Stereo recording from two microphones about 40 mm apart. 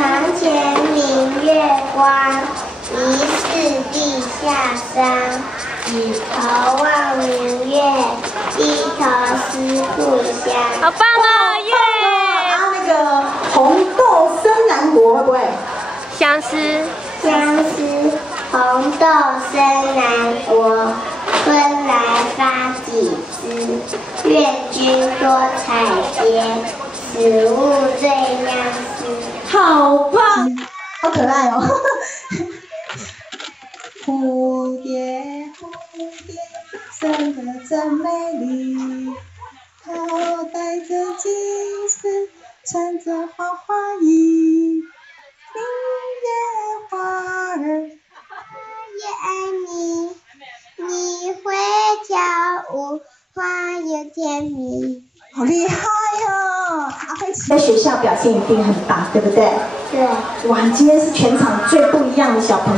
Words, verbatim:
床前明月光，疑是地下霜。举头望明月，低头思故乡。好棒哦，耶！啊，那个红豆生南国会不会？相思，相思，红豆生南国。春来发几枝，愿君多采撷，此物最相思。好棒，好可爱哦！蝴蝶，蝴蝶，生得真美丽，头戴着金丝，穿着花花衣。明月花儿，也爱你。你会跳舞，花有甜蜜。好厉害哦！阿慧在学校表现一定很棒，对不对？对。哇，你今天是全场最不一样的小朋友。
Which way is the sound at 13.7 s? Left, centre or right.
Right.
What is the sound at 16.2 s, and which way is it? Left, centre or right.
A woman's voice, centre.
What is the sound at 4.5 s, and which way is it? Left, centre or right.
A child's voice, centre.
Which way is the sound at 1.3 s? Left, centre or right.
Centre.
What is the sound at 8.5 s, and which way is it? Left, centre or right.
Music, right.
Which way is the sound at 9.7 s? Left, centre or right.
Right.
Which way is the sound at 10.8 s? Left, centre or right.
Right.